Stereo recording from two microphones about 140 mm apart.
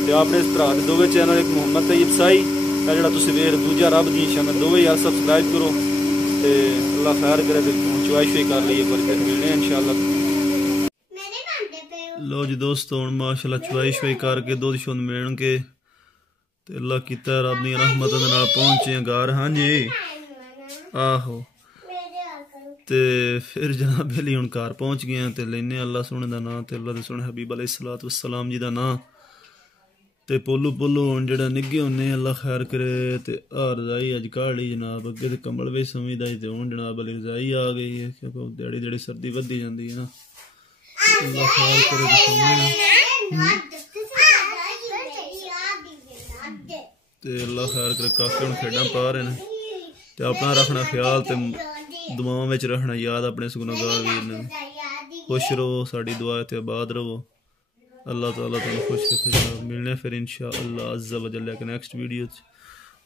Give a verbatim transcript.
ਤੇ ਆਪਣੇ ਇਸ ਭਰਾ ਦੇ ਦੋਵੇਂ ਚੈਨਲ ਇੱਕ ਮੁਹੰਮਦ ਤੈयब ਸਾਈ ਆ ਜਿਹੜਾ ਤੁਸੀਂ ਵੇਖ ਦੂਜਾ ਰੱਬ दी शान ਦੋਵੇਂ यार सब्सक्राइब करो ਤੇ अल्लाह खैर करे ਤੇ चॉइस भी कर लईए पर मिलने इंशाल्लाह। लो जी दोस्तों हुण माशाल्लाह चॉइस भी करके दुध शुद्ध मिलन के ते अल्लाह कीता रब दी रहमत दे नाल पहुंचे घर। हां जी आहो ते फिर जनाब अली हुण घर पहुंच गए ते लेने अल्लाह सोने दा नाम ते अल्लाह दे सोने हबीब अलैहिस्सलातु वस्सलाम जी दा नाम ते पोलू पोलू हुण जेड़ा निगे होने अल्लाह खैर करे ते आ रजाई अज काढ़ ली जनाब अगे ते कंबल भी समझदा ते हुण जनाब अली रजाई आ गई है क्योंकि दिहाड़ी दिहाड़ी सर्दी वधी जांदी है ना अल्लाह खैर करे ते अल्लाह खैर करे। काके हुण खेडां पा रहे ने ते अपना रखना ख्याल ते दुआवां विच रखना याद अपने गुनाहगार वीर ने। खुश रहो साडी दुआ ते आबाद रहो अल्लाह ताला तुहानू खुश रखे। मिलने फिर इंशाअल्लाह अज़्ज़ा व जल्ल नेक्स्ट वीडियो।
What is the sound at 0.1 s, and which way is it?
Speech, 5° right (ahead or behind).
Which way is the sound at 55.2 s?
Centre (ahead or behind).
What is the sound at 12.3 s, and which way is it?
Speech, centre (ahead or behind).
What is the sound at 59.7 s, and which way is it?
Speech, 5° left (ahead or behind).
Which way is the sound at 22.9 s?
5° right (ahead or behind).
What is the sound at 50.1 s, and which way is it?
Speech, 10° left (ahead or behind).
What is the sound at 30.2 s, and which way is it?
Speech, centre (ahead or behind).